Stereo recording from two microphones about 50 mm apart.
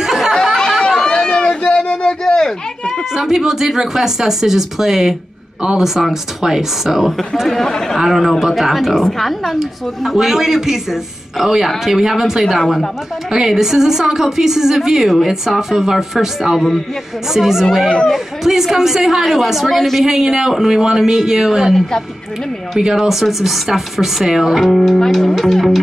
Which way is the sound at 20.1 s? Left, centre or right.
Centre.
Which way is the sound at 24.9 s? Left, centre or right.
Centre.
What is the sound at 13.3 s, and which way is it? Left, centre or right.
A woman's voice, centre.